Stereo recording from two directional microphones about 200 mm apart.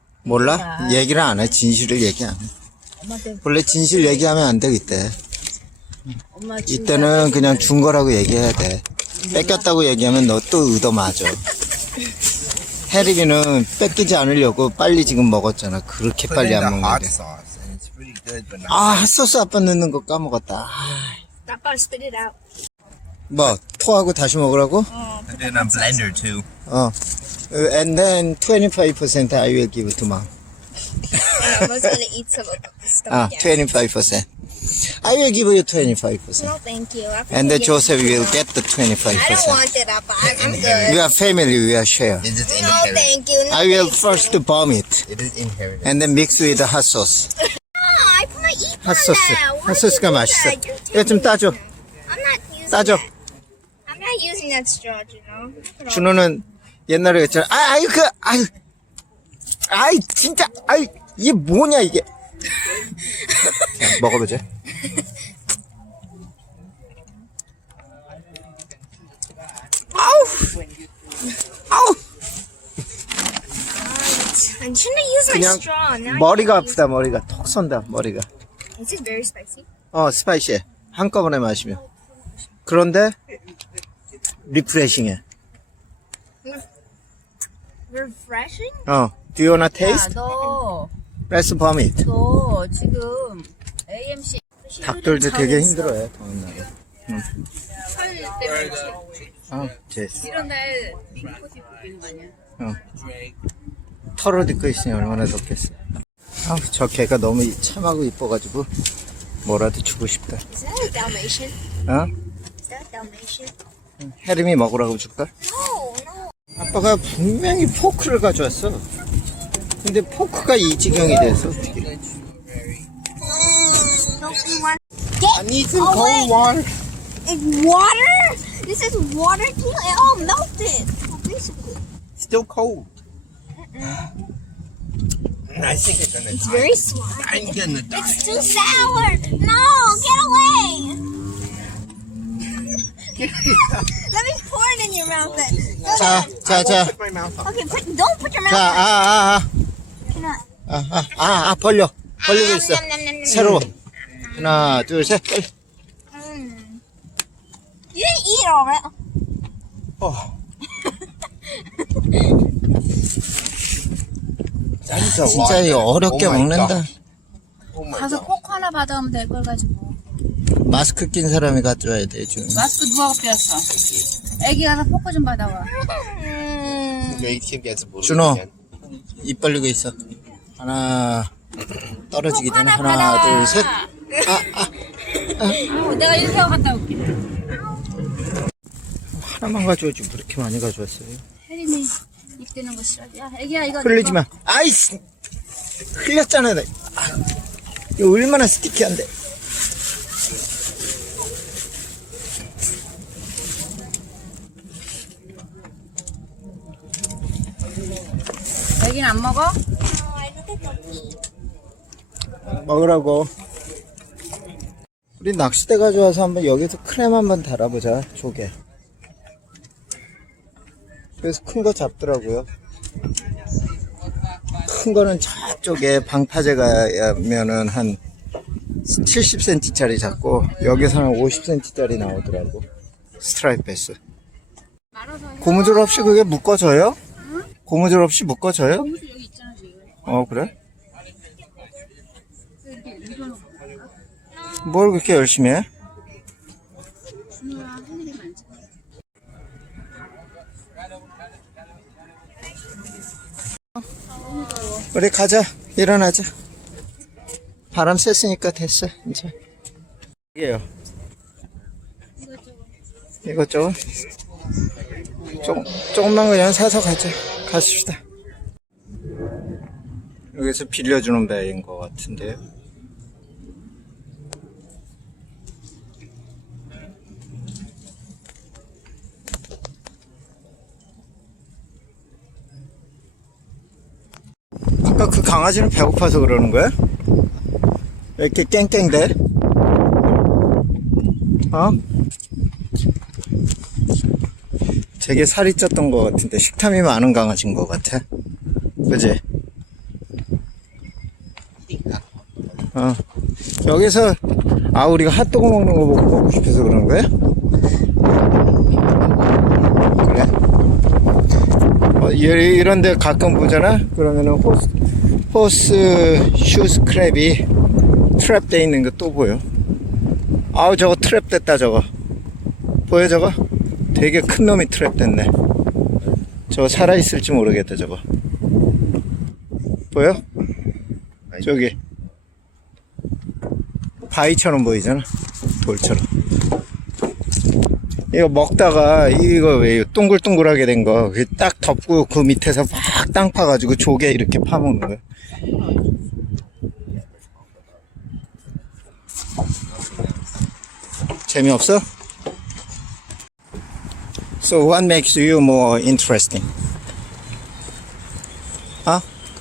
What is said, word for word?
몰라? 얘기를 안 해. 진실을 얘기 안 해. 원래 진실 얘기하면 안 되겠대. 이때는 그냥 준 거라고 얘기해야 돼. 뺏겼다고 얘기하면 너 또 의도 맞아. 혜리기는 뺏기지 않으려고 빨리 지금 먹었잖아. 그렇게 빨리 안 먹는데. 아, 핫소스 아빠 넣는 거 까먹었다. 뭐, 토하고 다시 먹으라고? And then a blender too. 어. And then twenty-five percent I will give to mom. I was gonna eat some of the stuff. Ah, twenty-five percent. I will give you twenty-five percent. No, thank you. And then Joseph will get the twenty-five percent. I don't want it, Appa. I'm good. We are family, we are share. It is no, thank you. No, I will first bomb it. It is inherited. And then mix with the hot sauce. No, I put my eat hot sauce. Hot sauce가 맛있어. 이거 좀 따줘. I'm not using 따줘. That. I'm not using that straw, you know. 준호는 옛날에 했잖아. 아, 아유, 그, 아유. 아이, 진짜, 아이, 이게 뭐냐, 이게. 먹어보자. 아우! 아우! I'm trying to use my straw. Now 머리가 아프다, 머리가. 톡 쏜다, 머리가. Is it very spicy? 어, 스파이시해. 한꺼번에 마시면. 그런데, 리프레싱해. Refreshing? 어. Do you wanna taste? 야, 너. Let's bomb it. 너 지금 에이엠씨 닭들도 되게 힘들어해. 더운 날에. 응. 어, 제스. 이런 날 링코트 입고 있는 거 아니야? 어. 털을 딛고 있으니 얼마나 덥겠어. 아, 저 개가 너무 참하고 이뻐가지고 뭐라도 주고 싶다. Is that a Dalmatian? 어? Is that a Dalmatian? 응. 혜림이 먹으라고 줄까? No, no. 아빠가 분명히 포크를 가져왔어. 근데 포크가 이 지경이 돼서 어떻게? I need some oh, cold wait. water. It's water? This is water? It all melted. Well, basically. Still cold. Mm-mm. I think it's gonna. It's die. very slimy. I'm gonna die. It's too sour. No, get away. Let me pour it in your mouth then. 자, 자, 자. Put my mouth up. Okay, put, don't put your mouth. 자, 아, 아, 아. 아, 아, 아, 아, 벌려. 벌리고 있어. 새로워. 하나, 둘, 셋, 빨리. 음. You didn't eat all of it. 어. 진짜, 진짜 이거 어렵게 oh 먹는다. 가서 코코 하나 받아오면 될 걸 가지고. 마스크 낀 사람이 가져와야 돼, 지금. 마스크 누가 빼었어? 애기 가서 포크 좀 받아와. 준호, 입 벌리고 있어. 하나, 떨어지기 전에 하나, 하나 둘, 셋. 아, 아, 아. 내가 이렇게 하고 갔다 올게. 하나만 가져오지, 그렇게 많이 가져왔어요. 혜림이 입 대는 거 싫어. 야, 애기야, 이거. 흘리지 마. 아이씨! 흘렸잖아요. 이거 얼마나 스티키한데. 여긴 안 먹어? 먹으라고. 우리 낚싯대 가져와서 한번 여기서 크렘 한번 달아보자. 조개. 그래서 큰 거 잡더라고요. 큰 거는 저쪽에 방파제 가면은 한 칠십 센티미터짜리 잡고 여기서는 오십 센티미터짜리 나오더라고. 스트라이프 베스. 고무줄 없이 그게 묶어져요? 응? 고무줄 없이 묶어져요? 고무줄 여기 있잖아 지금. 어 그래? 뭘 그렇게 열심히 해? 우리 가자. 일어나자. 바람 쐈으니까 됐어 이제. 이게요. 이것저것 조금, 조금만 그냥 사서 가자. 가십시다. 여기서 빌려주는 배인 것 같은데요. 아까 그 강아지는 배고파서 그러는 거야? 왜 이렇게 깽깽대? 어? 되게 살이 쪘던 것 같은데 식탐이 많은 강아지인 것 같아. 그치? 어. 여기서 아 우리가 핫도그 먹는 거 보고 먹고 싶어서 그러는 거야? 그래? 어, 이런 데 가끔 보잖아? 그러면은 호스, 호스 슈스 크랩이 트랩 돼 있는 거 또 보여. 아우 저거 트랩 됐다 저거. 보여 저거? 되게 큰 놈이 트랩 됐네. 저거 살아있을지 모르겠다 저거. 보여? 저기 바위처럼 보이잖아. 돌처럼. 이거 먹다가 이거 왜 둥글둥글하게 된 거 딱 덮고 그 밑에서 막 땅 파가지고 조개 이렇게 파먹는 거야. 재미없어? So what makes you more interesting? Huh?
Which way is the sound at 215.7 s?
20° left (ahead or behind).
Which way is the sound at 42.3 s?
25° left (ahead or behind).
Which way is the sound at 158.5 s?
10° left (ahead or behind).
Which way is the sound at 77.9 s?
5° right (ahead or behind).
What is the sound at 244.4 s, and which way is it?
Bleat, 5° right (ahead or behind).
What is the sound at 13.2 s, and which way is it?
Speech, 20° left (ahead or behind).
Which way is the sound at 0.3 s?
10° left (ahead or behind).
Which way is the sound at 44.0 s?
30° left (ahead or behind).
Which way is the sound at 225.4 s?
5° right (ahead or behind).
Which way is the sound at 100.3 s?
55° right (ahead or behind).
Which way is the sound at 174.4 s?
15° right (ahead or behind).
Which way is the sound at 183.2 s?
40° right (ahead or behind).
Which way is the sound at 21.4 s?
35° left (ahead or behind).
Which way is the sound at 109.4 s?
10° right (ahead or behind).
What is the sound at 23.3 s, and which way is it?
Speech, 10° left (ahead or behind).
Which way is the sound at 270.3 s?
5° left (ahead or behind).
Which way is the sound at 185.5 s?
40° right (ahead or behind).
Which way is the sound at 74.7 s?
65° left (ahead or behind).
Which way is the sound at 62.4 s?
50° left (ahead or behind).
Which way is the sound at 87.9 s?
55° left (ahead or behind).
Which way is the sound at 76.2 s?
10° left (ahead or behind).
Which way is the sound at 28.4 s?
35° left (ahead or behind).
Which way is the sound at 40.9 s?
Centre (ahead or behind).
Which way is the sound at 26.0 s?
5° right (ahead or behind).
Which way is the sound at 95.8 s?
25° right (ahead or behind).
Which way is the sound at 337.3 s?
15° left (ahead or behind).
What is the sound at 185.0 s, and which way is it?
Chuckle, 35° right (ahead or behind).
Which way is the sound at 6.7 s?
10° left (ahead or behind).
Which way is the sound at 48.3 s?
60° left (ahead or behind).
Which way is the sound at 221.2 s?
30° left (ahead or behind).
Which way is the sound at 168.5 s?
15° right (ahead or behind).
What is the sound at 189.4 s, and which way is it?
Speech, 10° right (ahead or behind).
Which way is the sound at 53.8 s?
45° left (ahead or behind).